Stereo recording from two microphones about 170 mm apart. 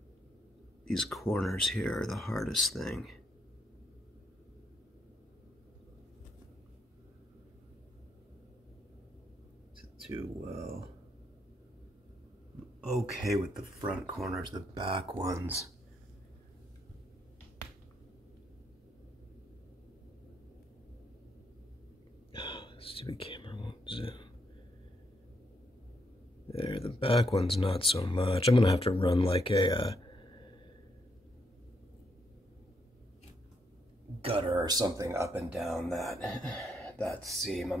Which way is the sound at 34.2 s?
35° right (ahead or behind).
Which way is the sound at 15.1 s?
20° right (ahead or behind).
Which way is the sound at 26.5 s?
30° left (ahead or behind).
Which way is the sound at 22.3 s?
30° left (ahead or behind).